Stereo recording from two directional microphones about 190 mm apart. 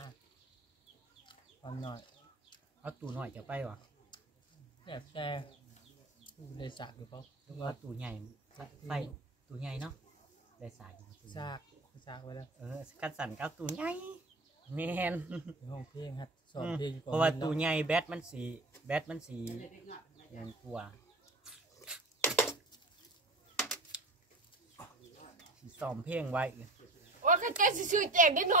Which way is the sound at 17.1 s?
5° right (ahead or behind).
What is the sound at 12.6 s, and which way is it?
Speech, 5° right (ahead or behind).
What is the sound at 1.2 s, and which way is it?
Chicken, 25° left (ahead or behind).